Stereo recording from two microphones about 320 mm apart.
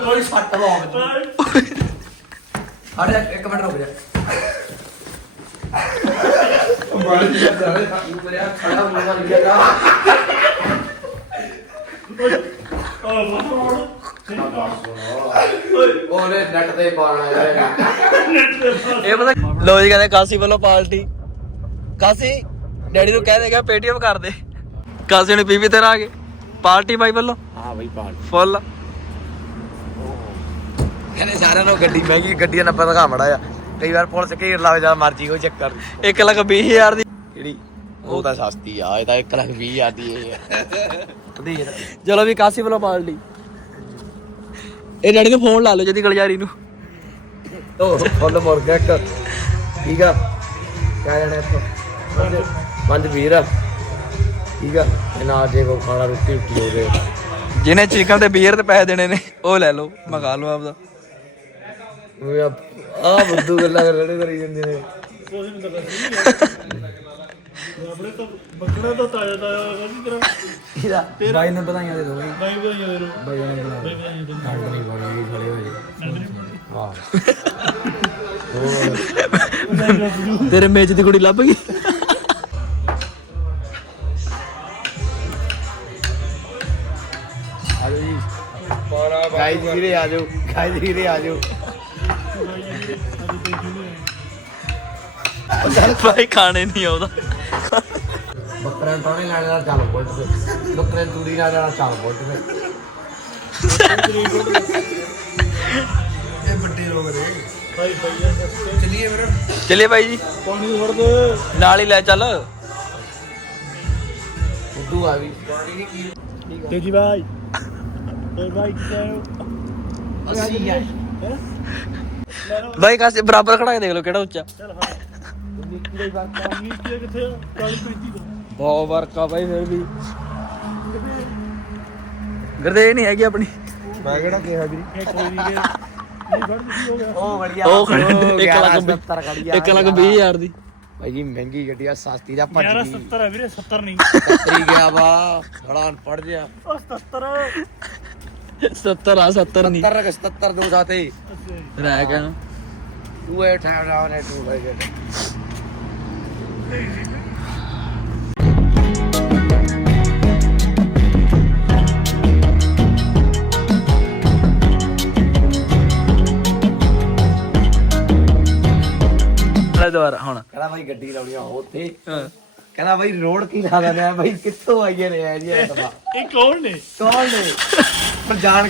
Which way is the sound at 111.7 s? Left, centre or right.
Centre.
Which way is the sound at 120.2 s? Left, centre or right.
Right.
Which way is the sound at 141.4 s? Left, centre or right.
Right.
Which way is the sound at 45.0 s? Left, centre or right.
Centre.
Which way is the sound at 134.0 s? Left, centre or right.
Centre.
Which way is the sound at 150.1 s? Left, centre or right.
Right.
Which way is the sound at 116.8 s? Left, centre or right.
Left.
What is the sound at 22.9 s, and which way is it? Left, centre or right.
Speech, right.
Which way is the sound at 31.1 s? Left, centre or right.
Right.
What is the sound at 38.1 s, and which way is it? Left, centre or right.
Speech, centre.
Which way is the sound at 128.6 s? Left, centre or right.
Centre.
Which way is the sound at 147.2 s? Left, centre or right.
Centre.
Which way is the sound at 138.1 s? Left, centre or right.
Right.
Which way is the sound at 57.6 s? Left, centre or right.
Centre.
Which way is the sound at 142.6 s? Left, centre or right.
Centre.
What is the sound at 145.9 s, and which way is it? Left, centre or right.
Speech, right.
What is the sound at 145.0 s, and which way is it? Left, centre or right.
Speech, right.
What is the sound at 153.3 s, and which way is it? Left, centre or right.
Speech, right.